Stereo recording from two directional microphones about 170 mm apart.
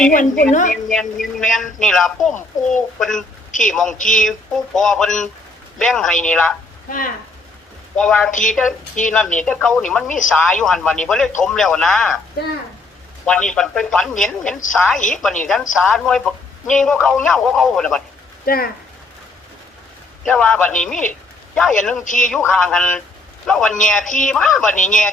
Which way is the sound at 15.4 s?
5° left (ahead or behind).